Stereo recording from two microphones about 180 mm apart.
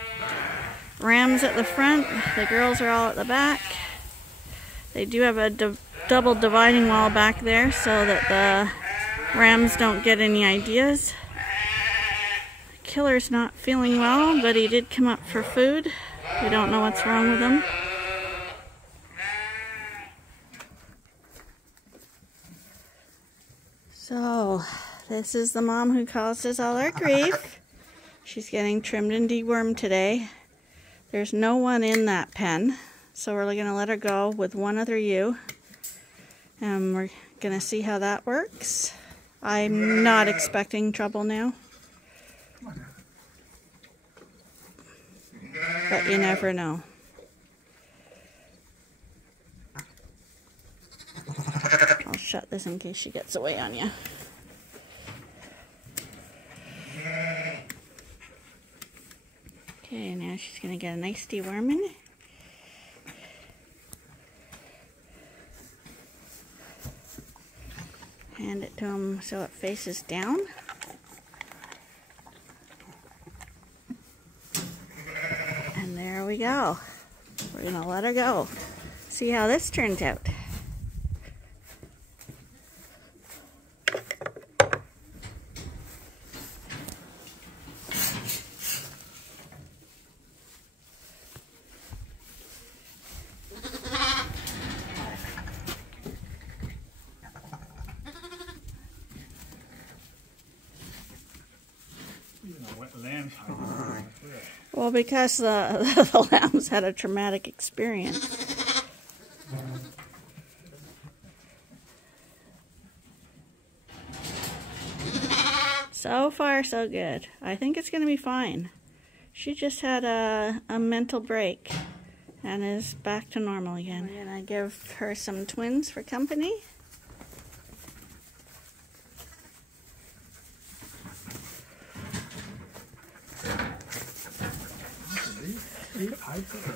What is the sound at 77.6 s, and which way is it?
Speech, 25° left (ahead or behind).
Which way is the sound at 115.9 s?
10° right (ahead or behind).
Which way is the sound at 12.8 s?
5° right (ahead or behind).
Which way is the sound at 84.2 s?
Centre (ahead or behind).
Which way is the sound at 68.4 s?
5° left (ahead or behind).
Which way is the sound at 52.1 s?
15° right (ahead or behind).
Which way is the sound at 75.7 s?
15° left (ahead or behind).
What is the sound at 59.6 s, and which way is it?
Speech, 5° right (ahead or behind).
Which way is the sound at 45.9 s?
Centre (ahead or behind).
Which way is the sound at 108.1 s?
40° left (ahead or behind).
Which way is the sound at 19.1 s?
5° left (ahead or behind).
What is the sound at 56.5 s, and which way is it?
Sheep, centre (ahead or behind).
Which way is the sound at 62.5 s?
Centre (ahead or behind).